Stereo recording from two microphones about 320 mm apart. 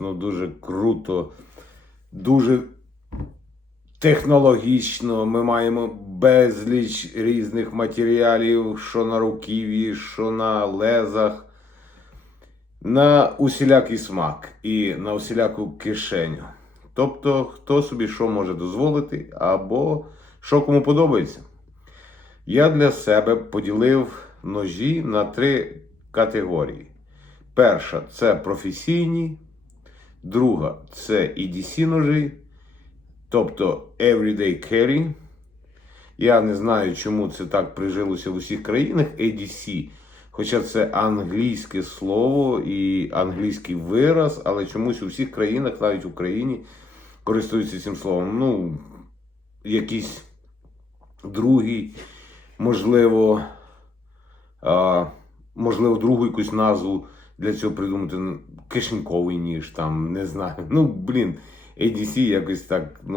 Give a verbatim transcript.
ну, дуже круто, дуже технологічно. Ми маємо безліч різних матеріалів, що на руків'ї, що на лезах, на усілякий смак і на усіляку кишеню. Тобто, хто собі що може дозволити, або що кому подобається. Я для себе поділив ножі на три категорії. Перша – це професійні, друга – це і ді сі ножі, тобто Everyday Carry. Я не знаю, чому це так прижилося в усіх країнах, ей ді сі. Хоча це англійське слово і англійський вираз, але чомусь у всіх країнах, навіть в Україні, користуються цим словом. Ну, якийсь другий, можливо, а, можливо, другу якусь назву для цього придумати. Кишеньковий ніж, там, не знаю. Ну, блін, ей ді сі якось так, ну,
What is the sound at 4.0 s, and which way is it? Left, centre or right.
Speech, centre.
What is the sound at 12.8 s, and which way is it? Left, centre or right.
Speech, centre.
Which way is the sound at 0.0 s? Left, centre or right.
Centre.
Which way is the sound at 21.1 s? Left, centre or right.
Centre.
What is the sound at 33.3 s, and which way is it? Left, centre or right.
Speech, centre.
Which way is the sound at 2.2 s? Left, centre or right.
Centre.